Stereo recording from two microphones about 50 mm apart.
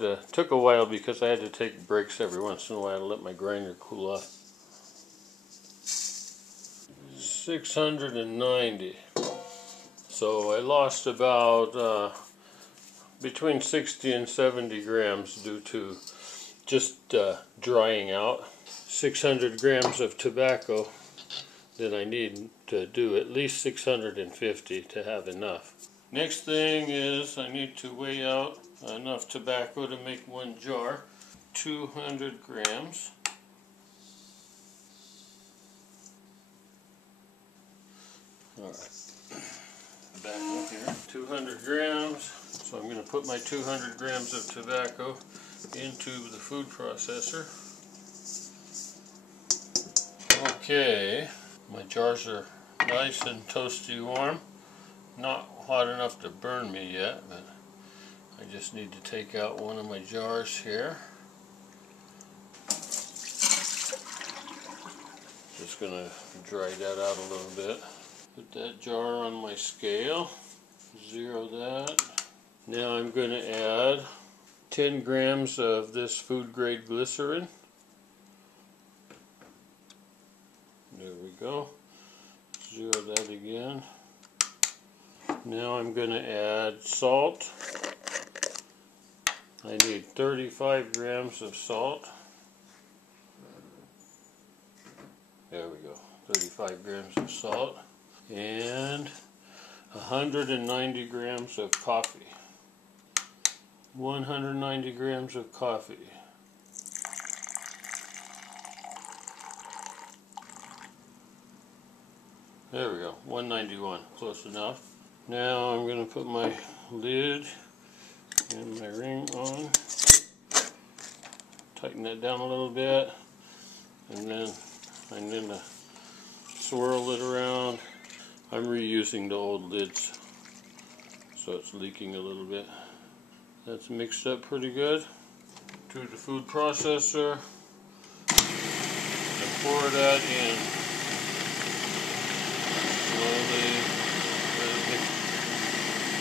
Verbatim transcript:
Uh, took a while because I had to take breaks every once in a while to let my grinder cool off. six hundred ninety. So I lost about uh, between sixty and seventy grams due to just uh, drying out. six hundred grams of tobacco that I need to do at least six hundred fifty to have enough. Next thing is I need to weigh out enough tobacco to make one jar. two hundred grams. Alright, tobacco here. two hundred grams. So I'm going to put my two hundred grams of tobacco into the food processor. Okay, my jars are nice and toasty warm. Not hot enough to burn me yet, but I just need to take out one of my jars here. Just going to dry that out a little bit. Put that jar on my scale. Zero that. Now I'm going to add ten grams of this food grade glycerin. There we go. Zero that again. Now I'm going to add salt. I need thirty-five grams of salt. There we go. thirty-five grams of salt. And one hundred ninety grams of coffee. one hundred ninety grams of coffee. There we go. one ninety-one. Close enough. Now I'm going to put my lid and my ring on. Tighten that down a little bit. And then I'm going to swirl it around. I'm reusing the old lids, so it's leaking a little bit. That's mixed up pretty good. To the food processor. And pour that in. Slowly.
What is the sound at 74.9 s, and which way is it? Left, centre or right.
Speech, right.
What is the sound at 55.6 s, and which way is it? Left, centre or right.
Speech, centre.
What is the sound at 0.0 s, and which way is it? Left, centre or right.
Speech, centre.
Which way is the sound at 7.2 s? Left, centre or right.
Centre.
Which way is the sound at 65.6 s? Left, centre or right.
Centre.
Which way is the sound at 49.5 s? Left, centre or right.
Centre.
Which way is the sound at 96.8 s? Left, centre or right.
Right.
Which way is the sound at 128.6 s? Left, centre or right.
Right.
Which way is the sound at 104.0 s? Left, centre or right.
Right.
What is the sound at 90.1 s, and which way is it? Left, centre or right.
Speech, right.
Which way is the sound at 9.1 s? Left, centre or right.
Left.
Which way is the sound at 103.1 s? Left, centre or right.
Centre.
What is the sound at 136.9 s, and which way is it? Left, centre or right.
Speech, right.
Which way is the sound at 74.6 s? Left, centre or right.
Right.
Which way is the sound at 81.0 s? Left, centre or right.
Right.